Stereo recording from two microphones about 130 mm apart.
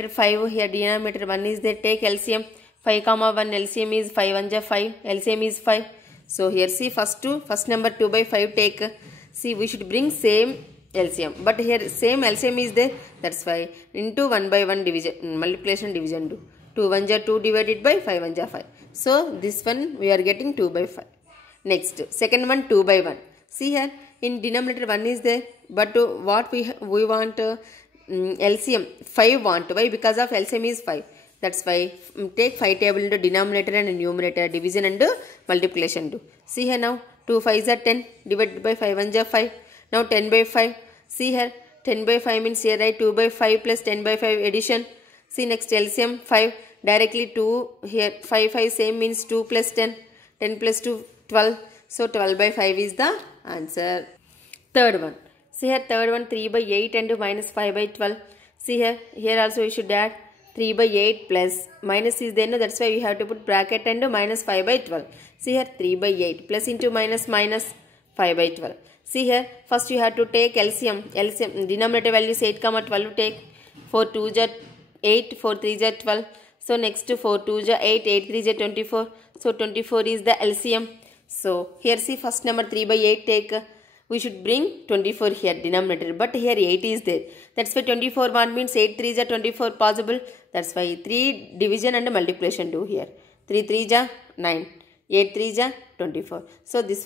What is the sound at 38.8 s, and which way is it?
A woman's voice, 20° left (ahead or behind).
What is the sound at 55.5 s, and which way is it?
A woman's voice, 15° left (ahead or behind).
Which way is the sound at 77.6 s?
10° left (ahead or behind).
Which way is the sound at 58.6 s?
15° left (ahead or behind).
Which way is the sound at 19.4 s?
30° left (ahead or behind).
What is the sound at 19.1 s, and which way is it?
A woman's voice, 30° left (ahead or behind).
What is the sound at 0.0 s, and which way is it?
A woman's voice, 20° left (ahead or behind).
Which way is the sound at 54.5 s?
15° left (ahead or behind).